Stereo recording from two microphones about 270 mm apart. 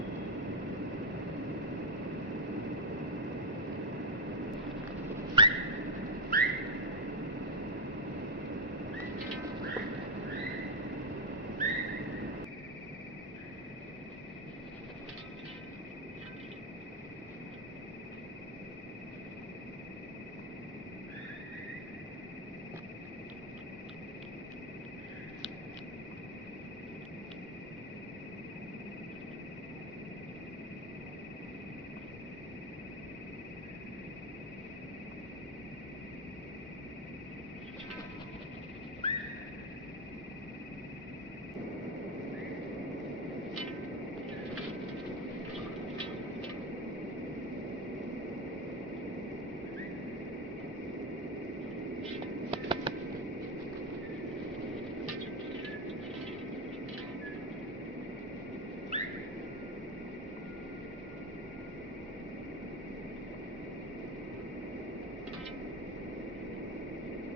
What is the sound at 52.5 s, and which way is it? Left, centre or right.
Bird, centre.